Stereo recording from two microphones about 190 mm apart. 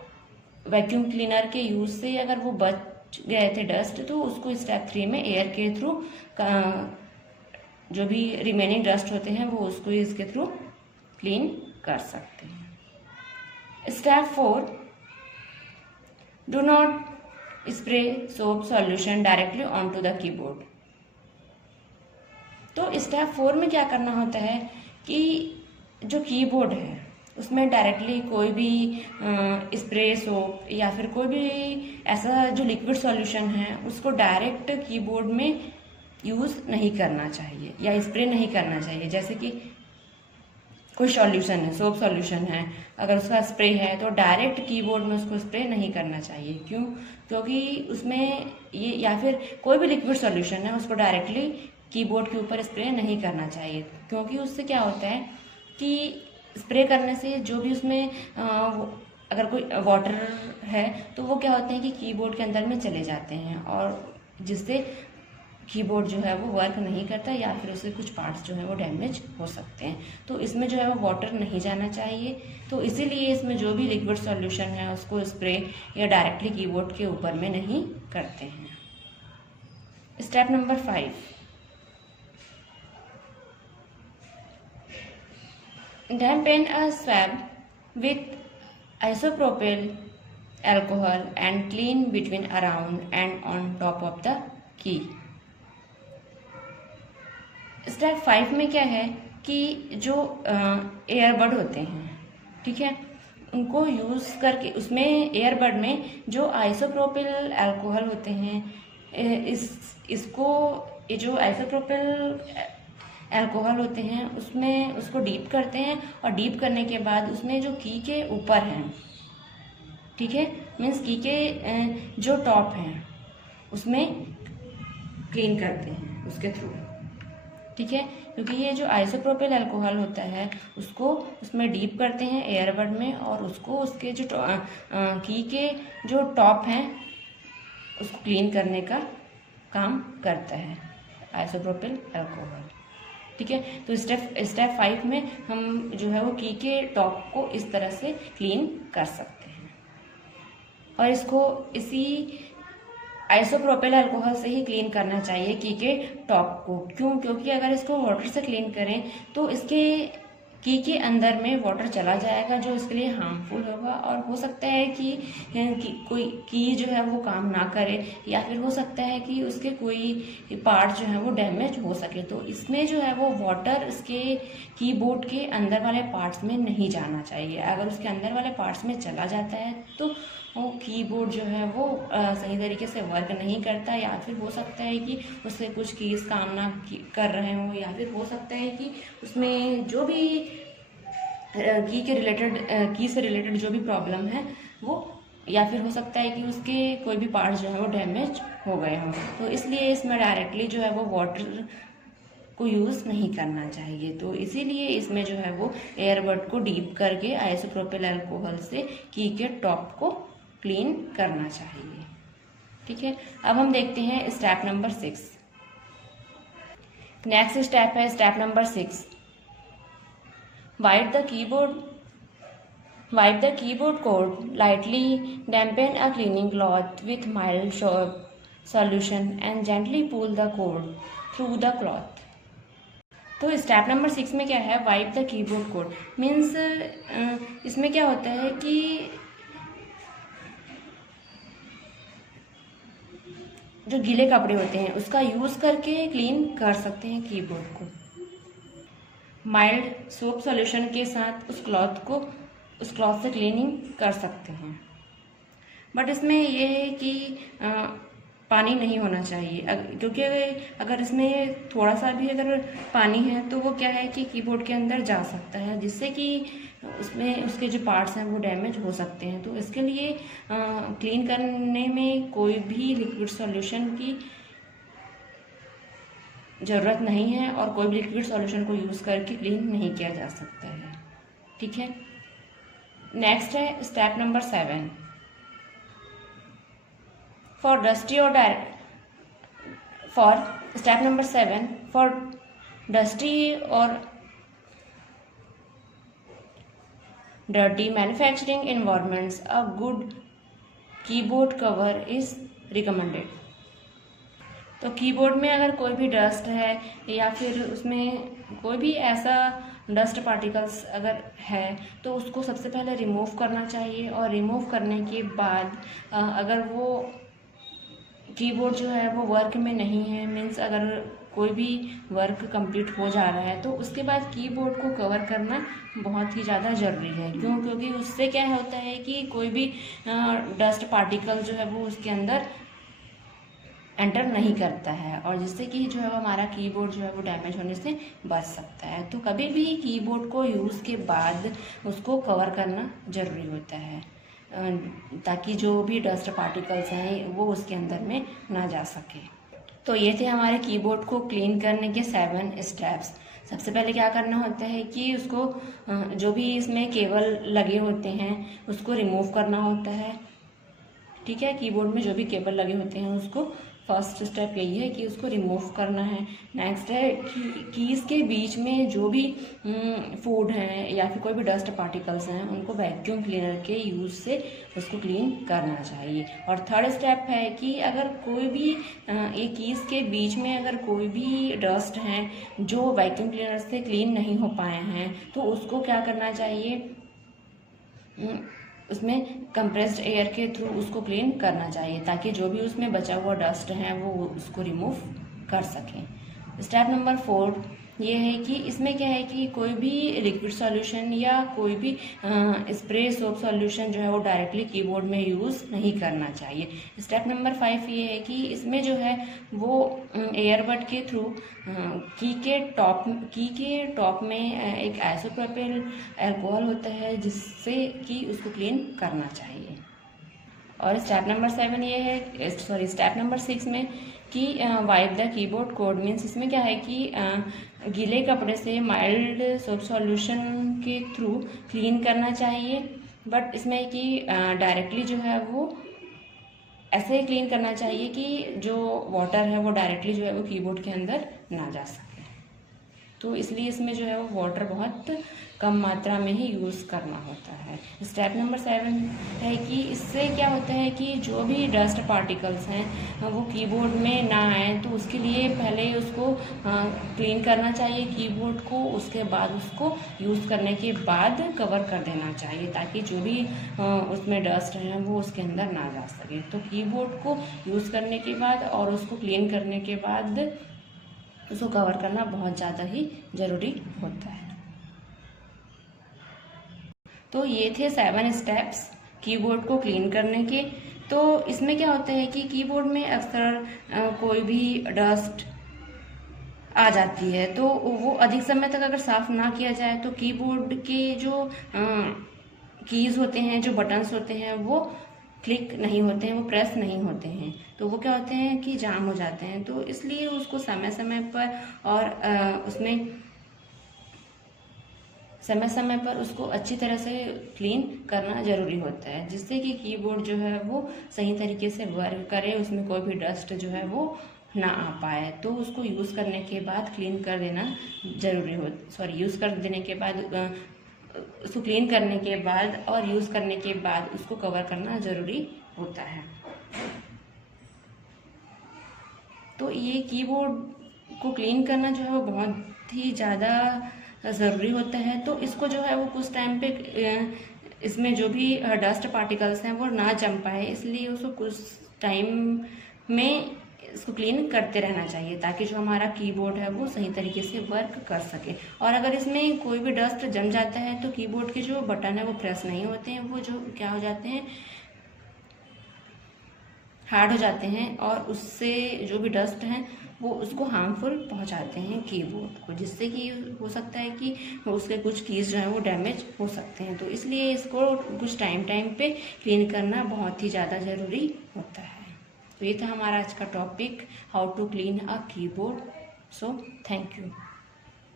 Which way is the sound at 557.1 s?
40° right (ahead or behind).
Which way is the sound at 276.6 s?
35° right (ahead or behind).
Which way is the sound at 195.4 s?
35° right (ahead or behind).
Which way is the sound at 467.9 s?
35° right (ahead or behind).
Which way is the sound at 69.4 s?
40° right (ahead or behind).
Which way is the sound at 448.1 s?
30° right (ahead or behind).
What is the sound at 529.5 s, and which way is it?
Speech, 40° right (ahead or behind).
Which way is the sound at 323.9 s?
30° right (ahead or behind).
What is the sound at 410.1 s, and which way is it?
A woman's voice, 35° right (ahead or behind).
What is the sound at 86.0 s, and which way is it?
A woman's voice, 35° right (ahead or behind).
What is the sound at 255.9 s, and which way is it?
A woman's voice, 40° right (ahead or behind).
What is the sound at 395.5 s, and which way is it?
A woman's voice, 40° right (ahead or behind).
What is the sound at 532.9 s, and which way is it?
A woman's voice, 40° right (ahead or behind).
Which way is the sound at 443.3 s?
35° right (ahead or behind).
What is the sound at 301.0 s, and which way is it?
A woman's voice, 30° right (ahead or behind).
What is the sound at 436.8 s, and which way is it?
A woman's voice, 35° right (ahead or behind).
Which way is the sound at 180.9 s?
35° right (ahead or behind).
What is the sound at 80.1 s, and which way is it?
A woman's voice, 40° right (ahead or behind).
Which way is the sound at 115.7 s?
40° right (ahead or behind).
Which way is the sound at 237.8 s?
40° right (ahead or behind).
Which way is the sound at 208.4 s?
40° right (ahead or behind).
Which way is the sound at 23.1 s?
35° right (ahead or behind).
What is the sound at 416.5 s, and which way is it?
A woman's voice, 35° right (ahead or behind).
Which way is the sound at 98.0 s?
40° right (ahead or behind).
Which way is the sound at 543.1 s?
40° right (ahead or behind).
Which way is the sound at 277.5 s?
35° right (ahead or behind).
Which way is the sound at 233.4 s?
35° right (ahead or behind).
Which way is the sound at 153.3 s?
40° right (ahead or behind).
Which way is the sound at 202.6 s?
40° right (ahead or behind).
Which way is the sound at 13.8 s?
40° right (ahead or behind).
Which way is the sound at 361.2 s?
35° right (ahead or behind).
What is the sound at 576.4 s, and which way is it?
A woman's voice, 35° right (ahead or behind).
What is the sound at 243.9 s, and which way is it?
A woman's voice, 40° right (ahead or behind).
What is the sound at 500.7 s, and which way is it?
A woman's voice, 45° right (ahead or behind).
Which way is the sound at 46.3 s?
40° right (ahead or behind).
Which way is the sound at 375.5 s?
35° right (ahead or behind).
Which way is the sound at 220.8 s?
30° right (ahead or behind).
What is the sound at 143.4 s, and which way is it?
A woman's voice, 35° right (ahead or behind).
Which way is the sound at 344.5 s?
35° right (ahead or behind).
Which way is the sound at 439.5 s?
35° right (ahead or behind).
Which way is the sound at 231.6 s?
35° right (ahead or behind).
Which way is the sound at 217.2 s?
35° right (ahead or behind).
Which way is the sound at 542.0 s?
40° right (ahead or behind).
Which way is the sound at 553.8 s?
40° right (ahead or behind).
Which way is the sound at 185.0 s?
35° right (ahead or behind).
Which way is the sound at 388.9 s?
35° right (ahead or behind).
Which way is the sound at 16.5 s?
40° right (ahead or behind).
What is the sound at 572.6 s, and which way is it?
A woman's voice, 40° right (ahead or behind).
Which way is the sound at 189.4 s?
50° right (ahead or behind).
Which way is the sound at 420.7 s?
35° right (ahead or behind).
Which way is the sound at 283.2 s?
35° right (ahead or behind).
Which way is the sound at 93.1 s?
40° right (ahead or behind).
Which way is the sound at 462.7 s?
35° right (ahead or behind).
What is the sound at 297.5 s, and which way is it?
Speech, 30° right (ahead or behind).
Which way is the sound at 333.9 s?
35° right (ahead or behind).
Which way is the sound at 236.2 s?
45° right (ahead or behind).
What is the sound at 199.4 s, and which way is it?
A woman's voice, 35° right (ahead or behind).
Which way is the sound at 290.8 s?
35° right (ahead or behind).